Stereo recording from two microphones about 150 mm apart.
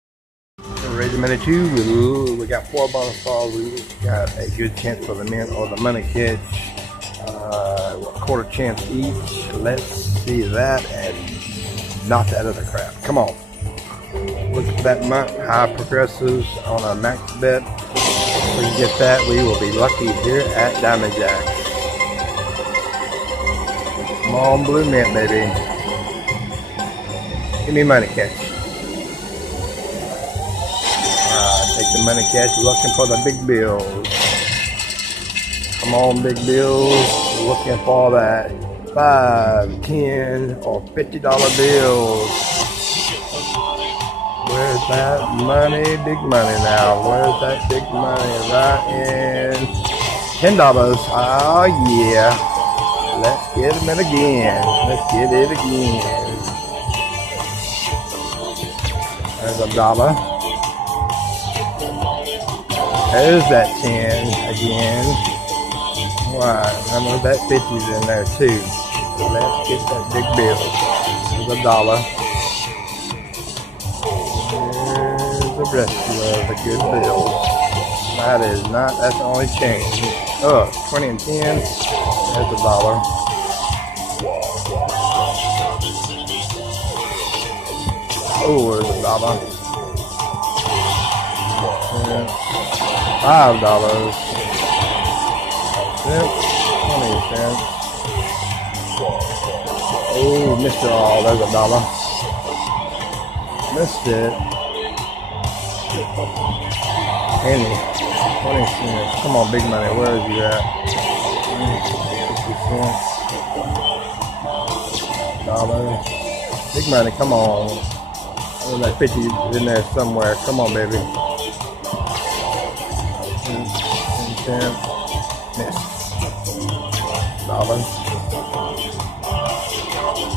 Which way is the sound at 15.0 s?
5° right (ahead or behind).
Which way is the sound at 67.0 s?
15° left (ahead or behind).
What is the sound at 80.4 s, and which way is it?
Speech, 20° left (ahead or behind).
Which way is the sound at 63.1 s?
15° left (ahead or behind).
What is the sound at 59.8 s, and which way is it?
Speech, 15° left (ahead or behind).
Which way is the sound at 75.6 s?
15° left (ahead or behind).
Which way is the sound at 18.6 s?
5° left (ahead or behind).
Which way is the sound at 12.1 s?
10° left (ahead or behind).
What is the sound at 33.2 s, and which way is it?
Speech, 10° left (ahead or behind).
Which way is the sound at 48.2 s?
15° left (ahead or behind).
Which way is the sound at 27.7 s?
5° left (ahead or behind).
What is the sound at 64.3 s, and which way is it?
Music, 50° left (ahead or behind).